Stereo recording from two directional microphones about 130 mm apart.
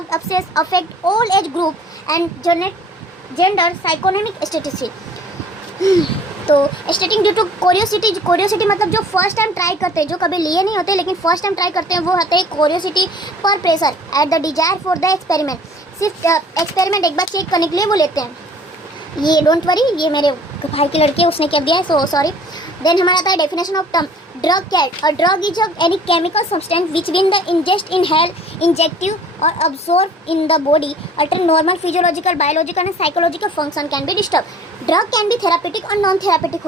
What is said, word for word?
abscess affect all age group and gender psychonomic statistic. तो स्टेटिंग due to कोरियोसिटी, कोरियोसिटी मतलब जो first time try करते हैं, जो कभी लिए नहीं होते लेकिन फर्स्ट टाइम ट्राई करते हैं, वो होते हैं कोरियोसिटी पर pressure at the desire for the experiment. सिर्फ एक्सपेरिमेंट एक बार चेक करने के लिए वो लेते हैं. ये डोंट वरी, ये मेरे भाई की लड़की है, उसने कर दिया है, सो सॉरी. देन हमारा आता है definition of term drug cat. A drug is any chemical substance which been the ingest inhale injective और absorb in the body alter normal physiological biological and psychological function can be disturb. Drug can be therapeutic और non therapeutic.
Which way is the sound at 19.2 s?
30° left (ahead or behind).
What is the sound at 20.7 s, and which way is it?
A child's voice, 50° left (ahead or behind).